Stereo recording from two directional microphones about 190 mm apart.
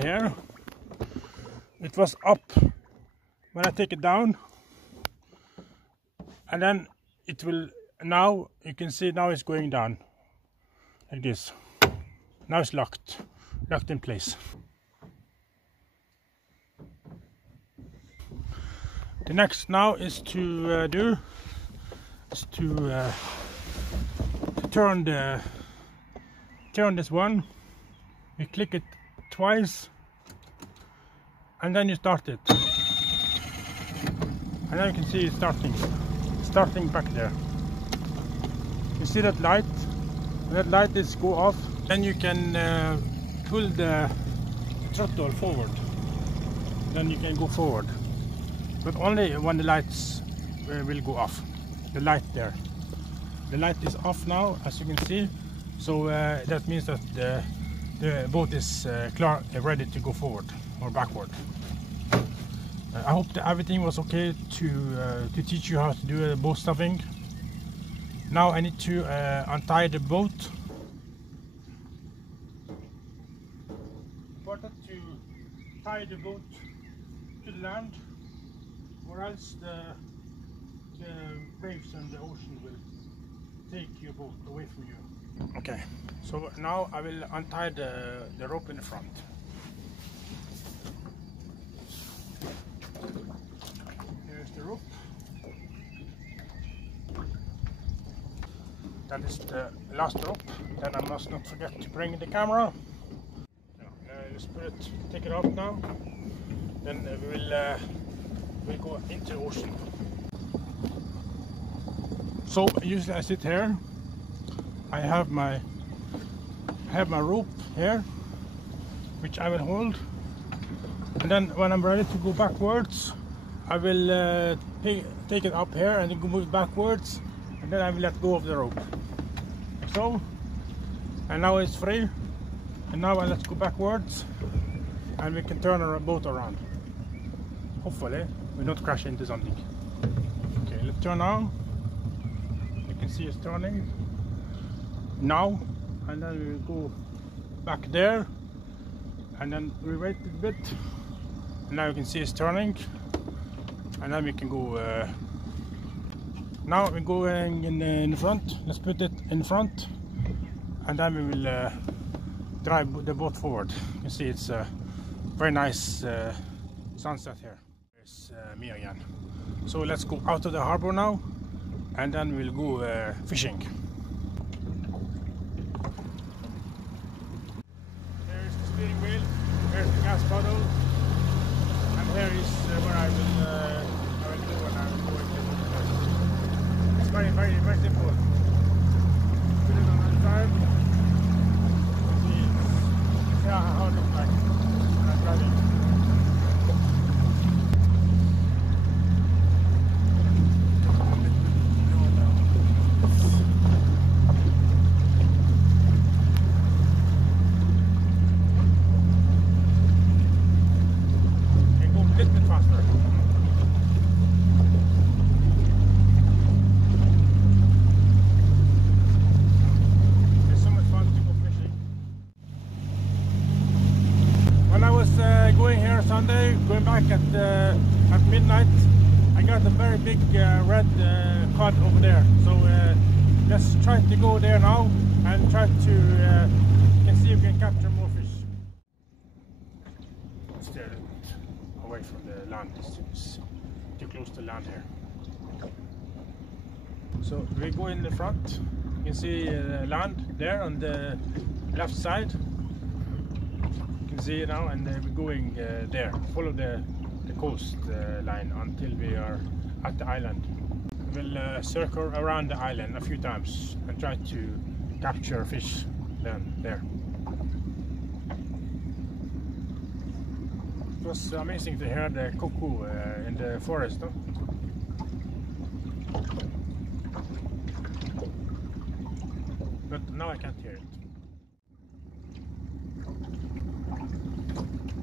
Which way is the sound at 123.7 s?
10° right (ahead or behind).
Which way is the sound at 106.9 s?
5° left (ahead or behind).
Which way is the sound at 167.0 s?
5° right (ahead or behind).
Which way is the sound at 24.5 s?
10° left (ahead or behind).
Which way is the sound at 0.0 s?
10° left (ahead or behind).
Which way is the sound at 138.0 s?
10° right (ahead or behind).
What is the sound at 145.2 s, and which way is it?
Speech, 5° right (ahead or behind).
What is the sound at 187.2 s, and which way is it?
Boat, 10° right (ahead or behind).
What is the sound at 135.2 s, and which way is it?
A man's voice, 15° right (ahead or behind).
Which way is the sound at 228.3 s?
10° right (ahead or behind).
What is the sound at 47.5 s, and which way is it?
Speech, 15° left (ahead or behind).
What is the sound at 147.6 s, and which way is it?
Speech, centre (ahead or behind).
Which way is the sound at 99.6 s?
5° left (ahead or behind).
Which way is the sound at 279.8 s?
10° left (ahead or behind).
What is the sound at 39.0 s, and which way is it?
Speech, 15° left (ahead or behind).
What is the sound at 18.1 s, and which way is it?
Speech, 5° right (ahead or behind).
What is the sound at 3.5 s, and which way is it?
Speech, 5° right (ahead or behind).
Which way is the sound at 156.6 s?
Centre (ahead or behind).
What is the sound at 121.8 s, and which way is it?
Speech, 25° left (ahead or behind).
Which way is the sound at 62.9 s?
Centre (ahead or behind).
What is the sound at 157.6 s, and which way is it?
Speech, 40° left (ahead or behind).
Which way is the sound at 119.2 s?
5° left (ahead or behind).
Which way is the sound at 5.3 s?
10° right (ahead or behind).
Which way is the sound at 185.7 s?
25° right (ahead or behind).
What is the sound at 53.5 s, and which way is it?
Speech, 40° right (ahead or behind).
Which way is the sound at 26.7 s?
5° left (ahead or behind).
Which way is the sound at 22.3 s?
5° right (ahead or behind).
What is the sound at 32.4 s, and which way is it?
Vehicle, 55° left (ahead or behind).